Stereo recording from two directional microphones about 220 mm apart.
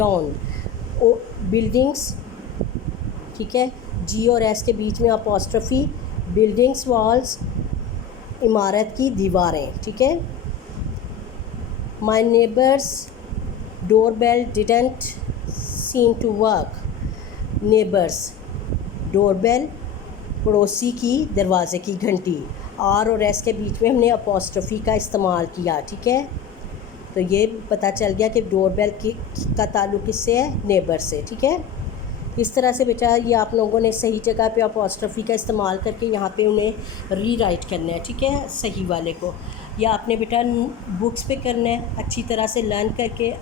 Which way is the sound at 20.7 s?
15° left (ahead or behind).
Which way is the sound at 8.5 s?
15° left (ahead or behind).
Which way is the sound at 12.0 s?
15° left (ahead or behind).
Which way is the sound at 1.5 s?
15° left (ahead or behind).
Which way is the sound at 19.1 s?
15° left (ahead or behind).